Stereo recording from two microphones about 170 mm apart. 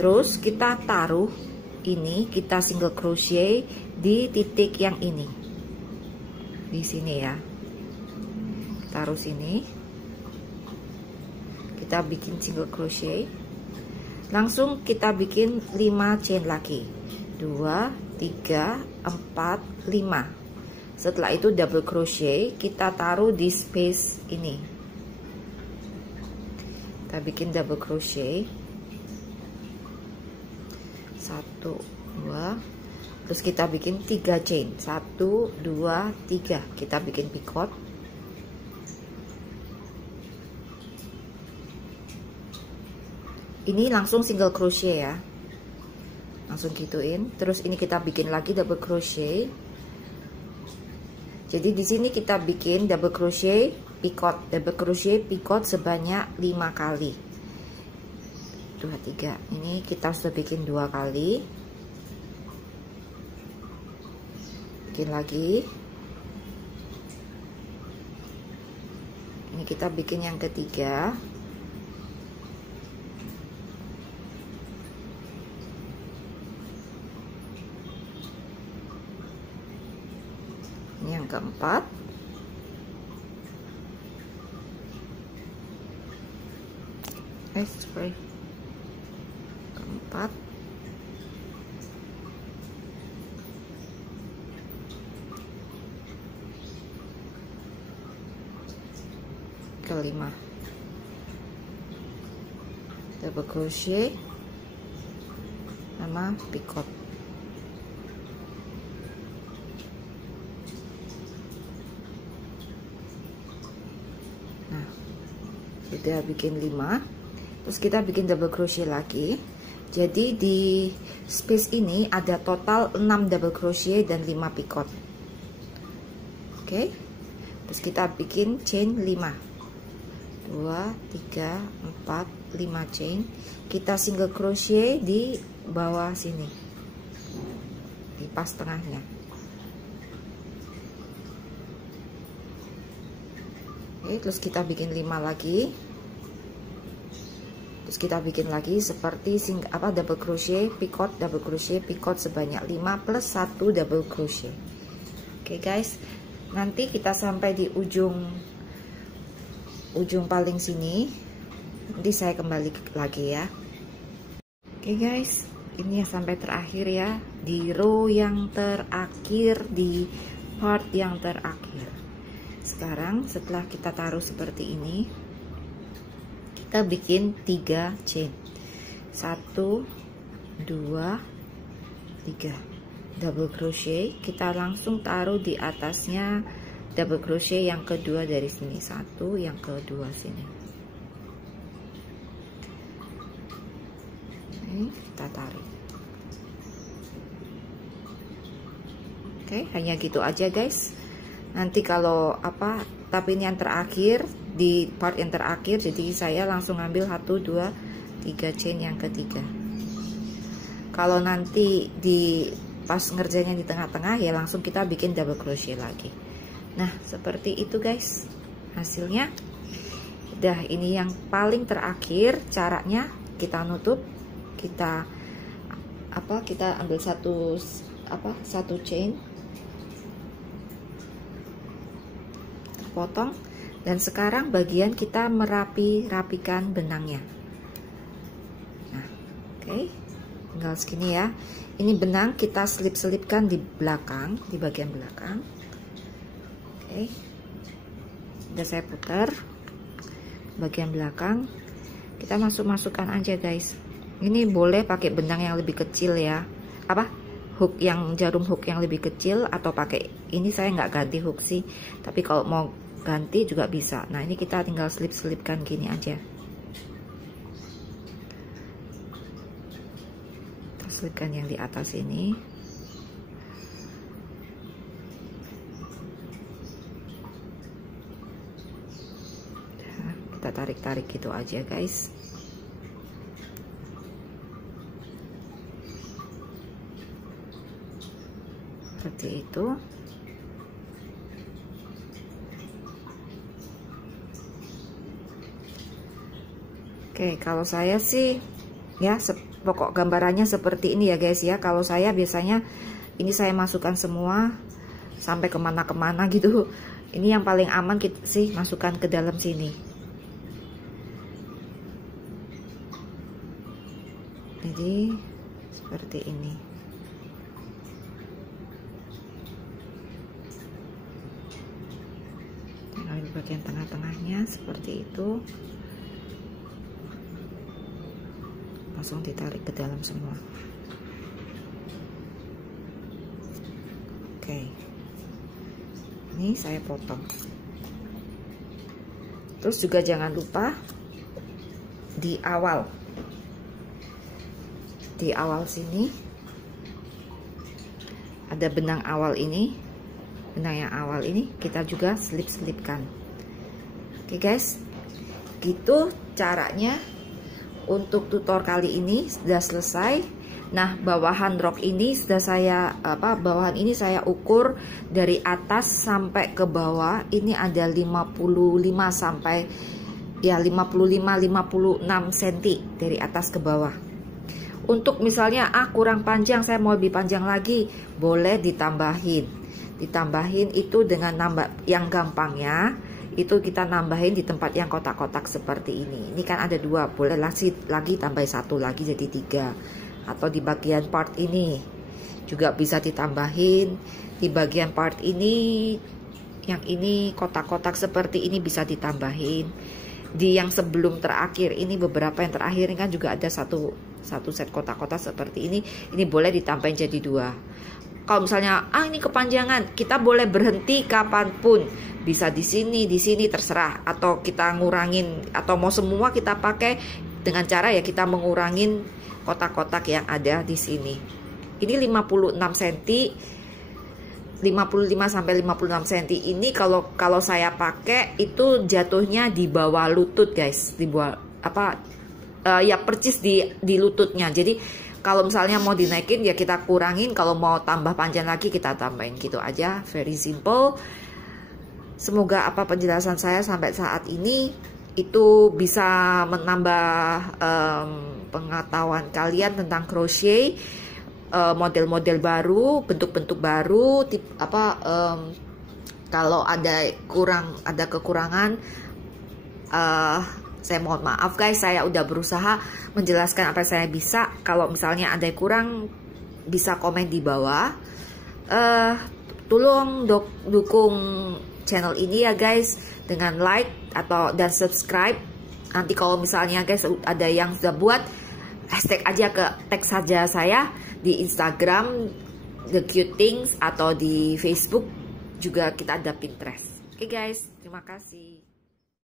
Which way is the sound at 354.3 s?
15° left (ahead or behind).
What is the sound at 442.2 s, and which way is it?
A woman's voice, 15° left (ahead or behind).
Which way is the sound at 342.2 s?
15° left (ahead or behind).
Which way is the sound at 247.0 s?
15° left (ahead or behind).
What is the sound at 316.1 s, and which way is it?
A woman's voice, 10° left (ahead or behind).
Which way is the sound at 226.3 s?
35° left (ahead or behind).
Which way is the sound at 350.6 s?
10° left (ahead or behind).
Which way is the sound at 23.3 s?
10° left (ahead or behind).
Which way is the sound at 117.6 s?
15° left (ahead or behind).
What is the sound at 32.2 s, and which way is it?
A woman's voice, 15° left (ahead or behind).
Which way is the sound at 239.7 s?
10° left (ahead or behind).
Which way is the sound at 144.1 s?
20° left (ahead or behind).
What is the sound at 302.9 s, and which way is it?
A woman's voice, 15° left (ahead or behind).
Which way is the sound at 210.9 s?
15° left (ahead or behind).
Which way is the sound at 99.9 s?
15° left (ahead or behind).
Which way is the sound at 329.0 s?
15° left (ahead or behind).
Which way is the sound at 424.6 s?
15° left (ahead or behind).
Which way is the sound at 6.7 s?
10° left (ahead or behind).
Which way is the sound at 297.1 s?
10° left (ahead or behind).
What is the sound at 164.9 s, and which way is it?
A woman's voice, 10° left (ahead or behind).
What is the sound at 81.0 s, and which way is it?
Speech, 15° left (ahead or behind).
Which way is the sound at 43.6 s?
15° left (ahead or behind).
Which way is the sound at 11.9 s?
10° left (ahead or behind).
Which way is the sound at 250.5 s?
10° left (ahead or behind).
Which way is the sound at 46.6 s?
15° left (ahead or behind).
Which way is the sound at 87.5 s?
15° left (ahead or behind).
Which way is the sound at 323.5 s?
15° left (ahead or behind).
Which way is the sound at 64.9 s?
15° left (ahead or behind).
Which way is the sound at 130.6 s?
20° left (ahead or behind).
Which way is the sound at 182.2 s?
15° left (ahead or behind).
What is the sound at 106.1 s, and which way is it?
Speech, 20° left (ahead or behind).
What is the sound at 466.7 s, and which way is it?
A woman's voice, 15° left (ahead or behind).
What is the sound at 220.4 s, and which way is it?
Speech, 10° left (ahead or behind).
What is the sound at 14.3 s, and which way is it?
A woman's voice, 15° left (ahead or behind).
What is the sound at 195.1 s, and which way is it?
Speech, 15° left (ahead or behind).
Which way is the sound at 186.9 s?
10° left (ahead or behind).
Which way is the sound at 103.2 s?
15° left (ahead or behind).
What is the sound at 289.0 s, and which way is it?
Speech, 10° left (ahead or behind).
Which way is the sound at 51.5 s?
15° left (ahead or behind).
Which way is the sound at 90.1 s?
15° left (ahead or behind).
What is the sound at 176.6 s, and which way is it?
A woman's voice, 10° left (ahead or behind).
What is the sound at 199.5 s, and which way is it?
A woman's voice, 15° left (ahead or behind).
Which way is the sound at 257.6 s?
10° left (ahead or behind).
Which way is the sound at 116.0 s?
15° left (ahead or behind).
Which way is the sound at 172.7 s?
15° left (ahead or behind).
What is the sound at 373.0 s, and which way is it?
A woman's voice, 10° left (ahead or behind).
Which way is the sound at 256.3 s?
10° left (ahead or behind).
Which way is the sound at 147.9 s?
15° left (ahead or behind).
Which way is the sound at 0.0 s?
10° left (ahead or behind).